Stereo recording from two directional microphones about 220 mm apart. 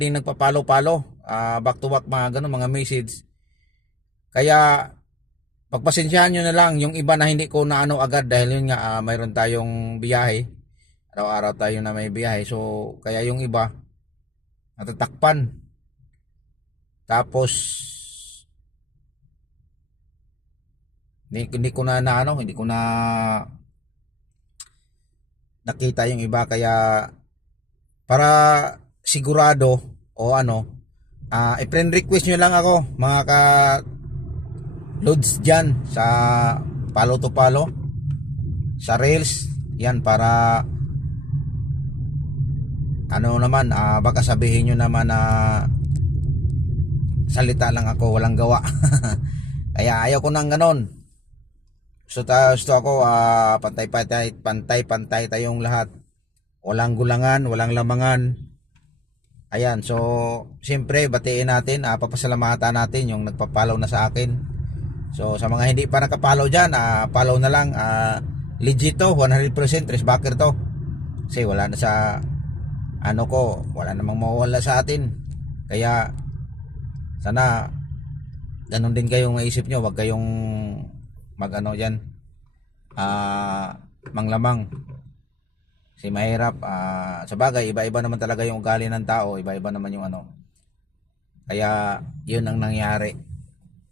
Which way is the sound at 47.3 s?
20° left (ahead or behind).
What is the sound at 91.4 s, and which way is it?
Speech, 20° left (ahead or behind).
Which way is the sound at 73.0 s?
25° left (ahead or behind).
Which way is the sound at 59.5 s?
20° left (ahead or behind).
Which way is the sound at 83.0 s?
25° left (ahead or behind).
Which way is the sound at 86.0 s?
20° left (ahead or behind).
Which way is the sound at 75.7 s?
20° left (ahead or behind).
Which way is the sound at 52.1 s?
25° left (ahead or behind).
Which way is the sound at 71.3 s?
25° left (ahead or behind).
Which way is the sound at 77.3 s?
20° left (ahead or behind).